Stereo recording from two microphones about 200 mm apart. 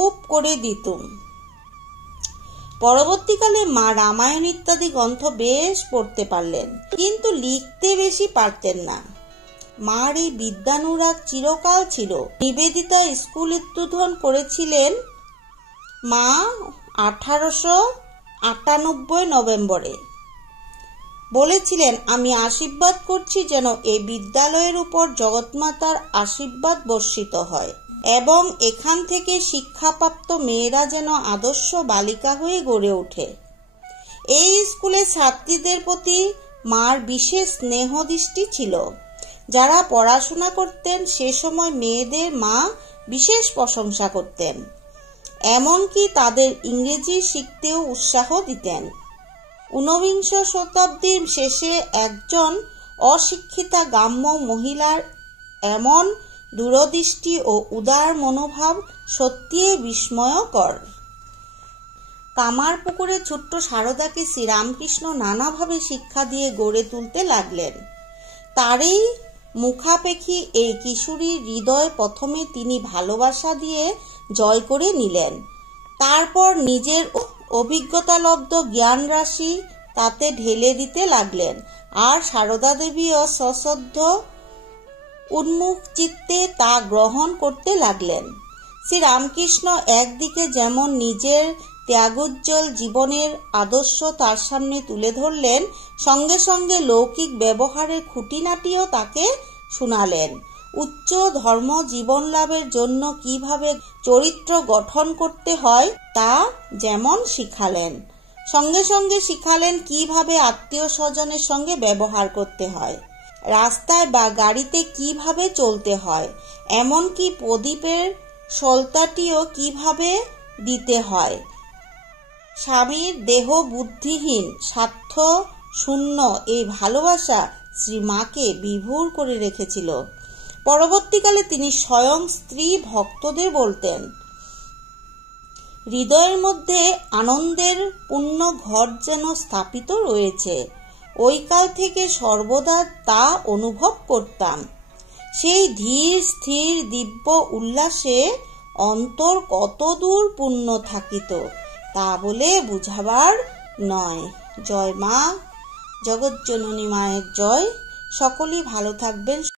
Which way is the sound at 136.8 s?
30° right (ahead or behind).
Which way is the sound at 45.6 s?
30° right (ahead or behind).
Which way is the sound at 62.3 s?
30° right (ahead or behind).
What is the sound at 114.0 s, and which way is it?
Speech, 30° right (ahead or behind).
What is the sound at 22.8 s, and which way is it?
Speech, 30° right (ahead or behind).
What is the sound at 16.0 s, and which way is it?
A child's voice, 30° right (ahead or behind).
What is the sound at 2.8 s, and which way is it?
Speech, 30° right (ahead or behind).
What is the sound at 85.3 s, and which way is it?
A child's voice, 25° right (ahead or behind).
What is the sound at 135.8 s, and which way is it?
Speech, 30° right (ahead or behind).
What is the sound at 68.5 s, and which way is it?
A child's voice, 30° right (ahead or behind).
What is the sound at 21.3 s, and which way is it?
Speech, 35° right (ahead or behind).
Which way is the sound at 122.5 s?
35° right (ahead or behind).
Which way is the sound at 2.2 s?
30° right (ahead or behind).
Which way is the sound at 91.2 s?
30° right (ahead or behind).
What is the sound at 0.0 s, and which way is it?
Speech, 30° right (ahead or behind).